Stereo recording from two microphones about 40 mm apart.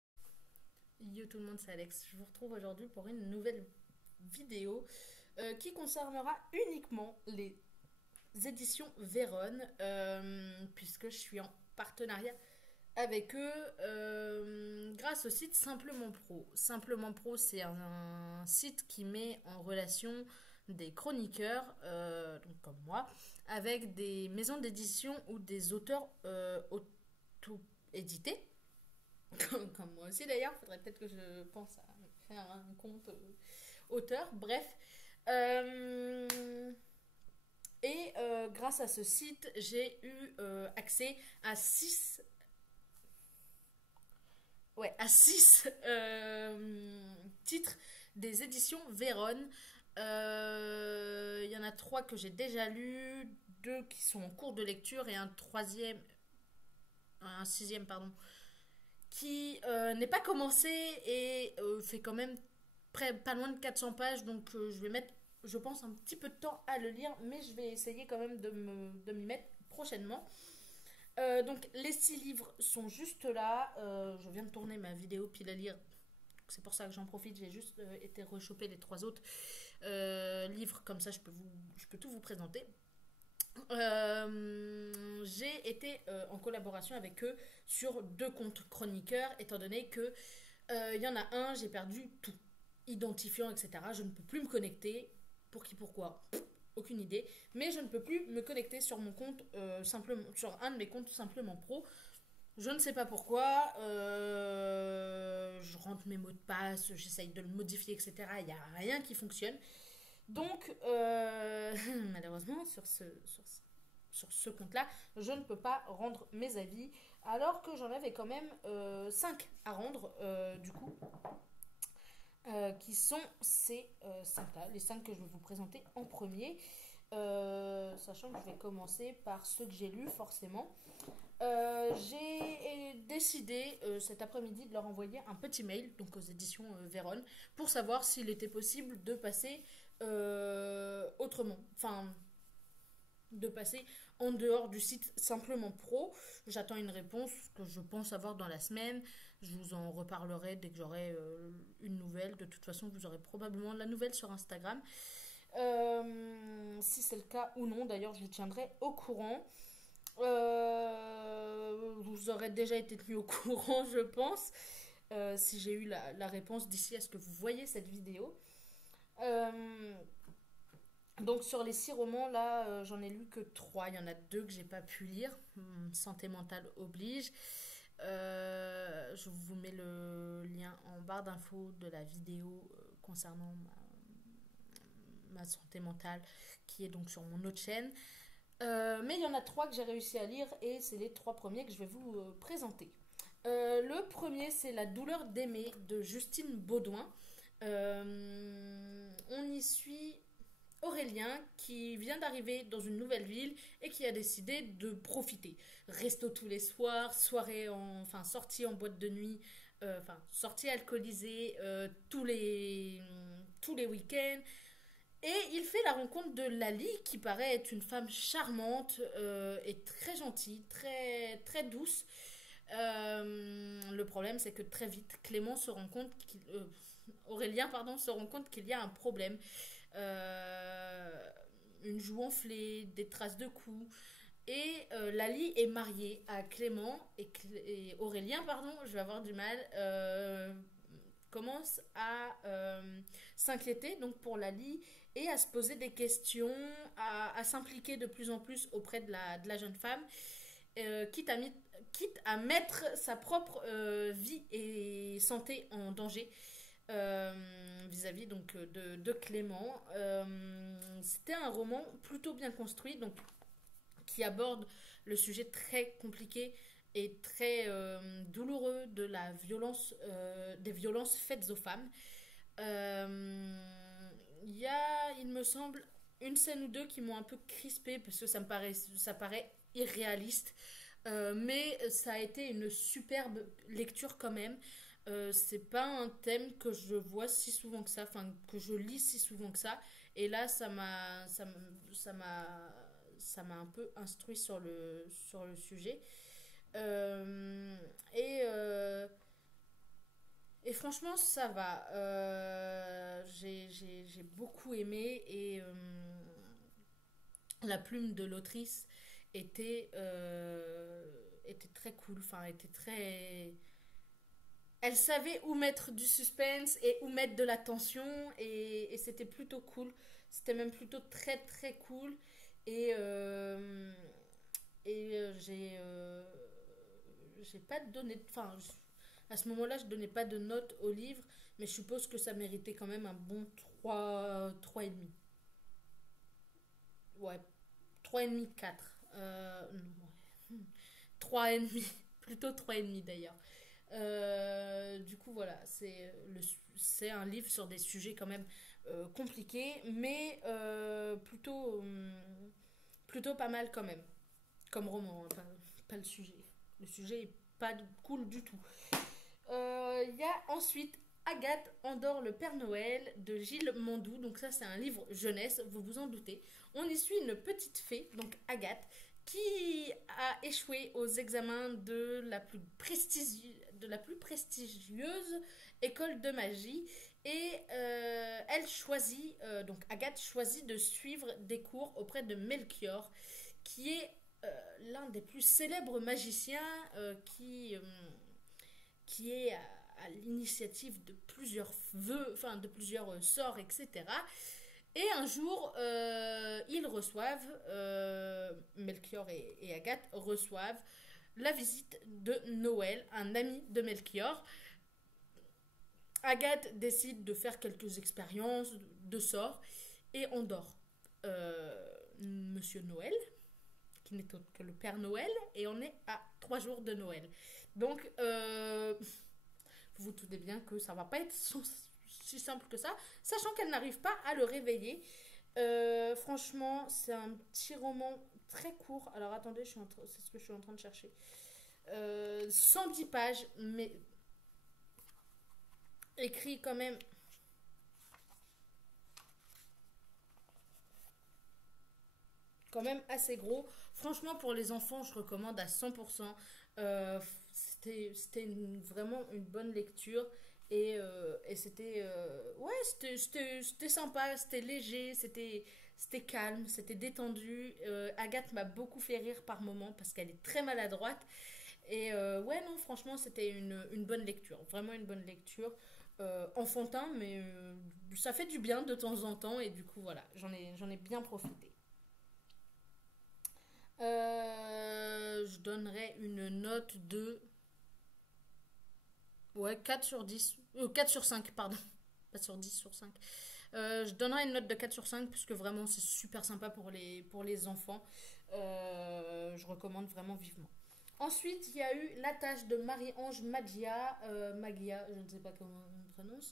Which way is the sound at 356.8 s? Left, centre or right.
Centre.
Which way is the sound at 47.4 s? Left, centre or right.
Centre.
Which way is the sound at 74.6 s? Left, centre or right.
Centre.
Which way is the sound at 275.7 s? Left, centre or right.
Centre.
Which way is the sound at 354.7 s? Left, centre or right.
Centre.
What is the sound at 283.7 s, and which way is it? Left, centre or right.
Speech, centre.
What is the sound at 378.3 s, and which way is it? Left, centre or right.
Speech, centre.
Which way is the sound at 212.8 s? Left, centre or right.
Centre.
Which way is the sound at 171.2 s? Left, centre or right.
Centre.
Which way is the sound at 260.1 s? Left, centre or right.
Centre.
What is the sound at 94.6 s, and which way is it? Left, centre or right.
Speech, centre.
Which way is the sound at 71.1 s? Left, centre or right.
Centre.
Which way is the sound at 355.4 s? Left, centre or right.
Centre.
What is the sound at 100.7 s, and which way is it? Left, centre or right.
Speech, right.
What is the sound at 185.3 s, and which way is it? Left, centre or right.
Speech, centre.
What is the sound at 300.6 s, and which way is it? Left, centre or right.
Speech, centre.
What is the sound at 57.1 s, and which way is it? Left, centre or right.
Speech, centre.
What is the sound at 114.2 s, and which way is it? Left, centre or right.
A woman's voice, centre.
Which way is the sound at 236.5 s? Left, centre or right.
Centre.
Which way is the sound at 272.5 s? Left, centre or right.
Centre.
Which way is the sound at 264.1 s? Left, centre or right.
Centre.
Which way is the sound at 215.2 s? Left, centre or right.
Centre.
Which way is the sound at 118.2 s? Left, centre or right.
Centre.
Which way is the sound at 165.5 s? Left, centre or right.
Centre.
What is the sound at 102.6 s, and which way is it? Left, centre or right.
Speech, centre.